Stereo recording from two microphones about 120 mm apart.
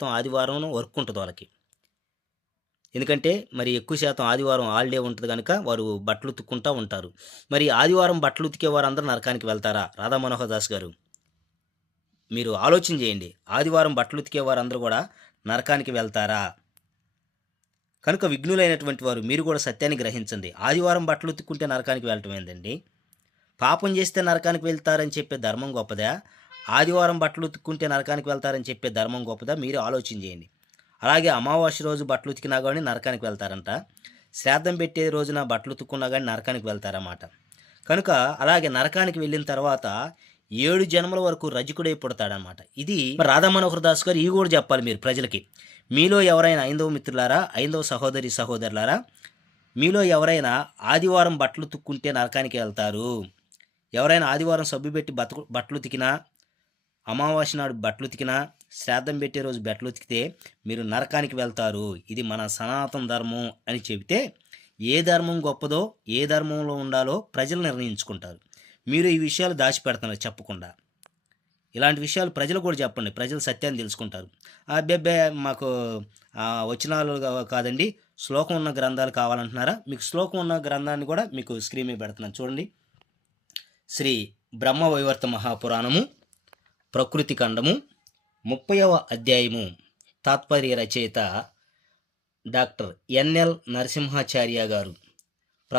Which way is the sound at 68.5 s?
70° right (ahead or behind).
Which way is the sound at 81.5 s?
50° right (ahead or behind).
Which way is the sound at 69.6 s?
75° right (ahead or behind).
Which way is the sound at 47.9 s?
45° right (ahead or behind).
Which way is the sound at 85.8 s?
90° right.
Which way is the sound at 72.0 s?
60° right (ahead or behind).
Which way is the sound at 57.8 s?
60° right (ahead or behind).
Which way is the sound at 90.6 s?
90° right.